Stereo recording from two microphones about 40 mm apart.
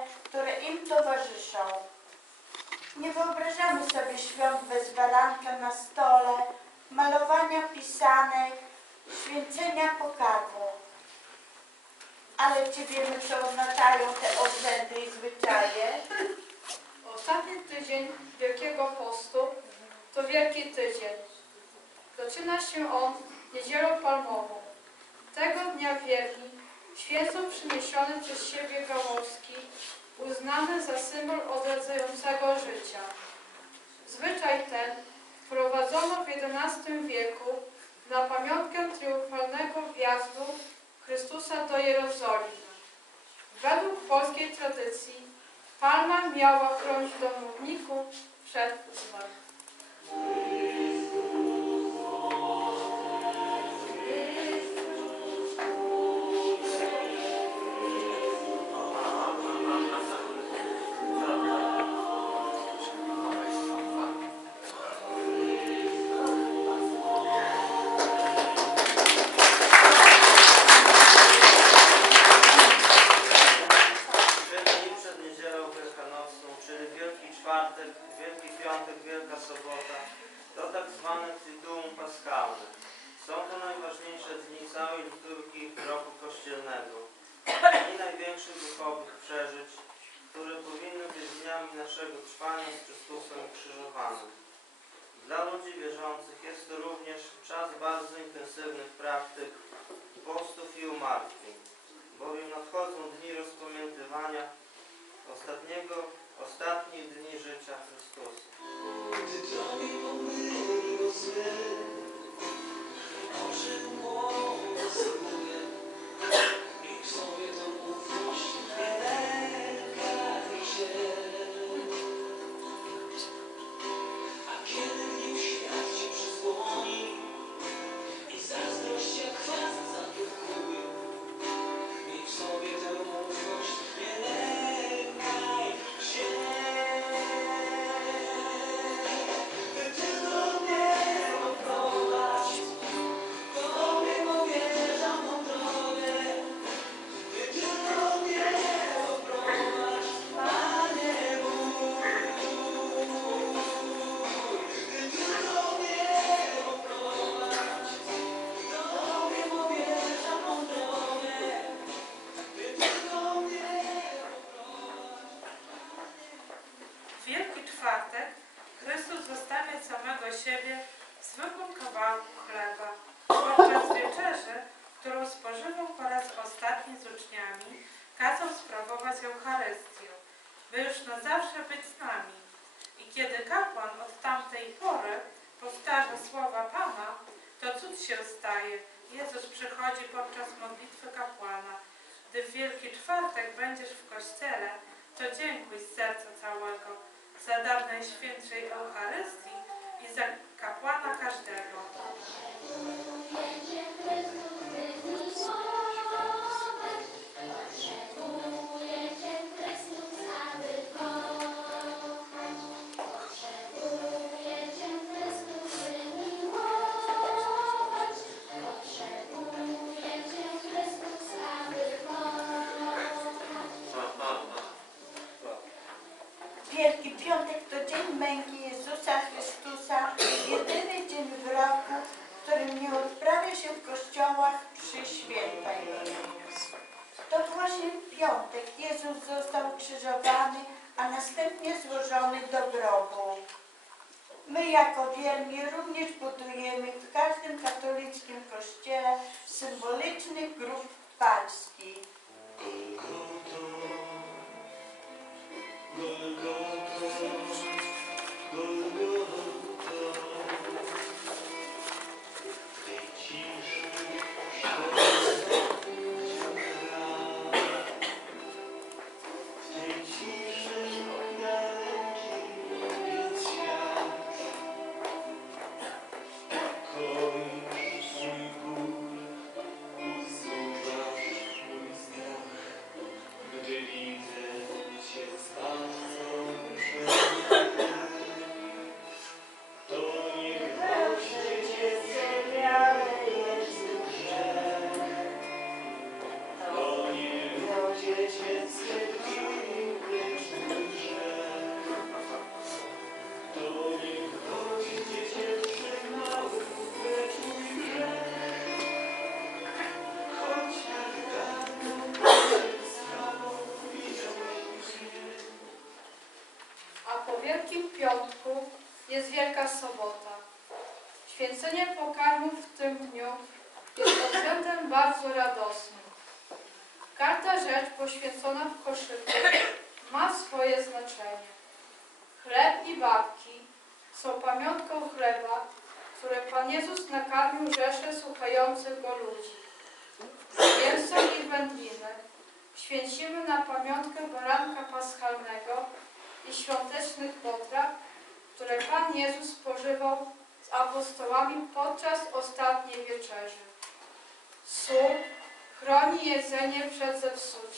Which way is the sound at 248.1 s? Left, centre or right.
Right.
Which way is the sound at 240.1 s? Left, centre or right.
Right.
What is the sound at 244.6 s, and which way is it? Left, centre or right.
A woman's voice, right.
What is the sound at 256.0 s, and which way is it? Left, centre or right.
Music, centre.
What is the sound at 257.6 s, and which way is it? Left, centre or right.
Music, right.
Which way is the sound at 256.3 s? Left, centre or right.
Centre.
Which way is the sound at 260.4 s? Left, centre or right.
Right.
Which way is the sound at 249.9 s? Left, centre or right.
Right.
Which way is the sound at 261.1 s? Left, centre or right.
Right.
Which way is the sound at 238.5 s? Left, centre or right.
Right.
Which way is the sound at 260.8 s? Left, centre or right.
Right.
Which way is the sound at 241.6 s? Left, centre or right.
Right.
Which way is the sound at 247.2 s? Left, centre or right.
Right.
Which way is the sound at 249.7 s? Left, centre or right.
Right.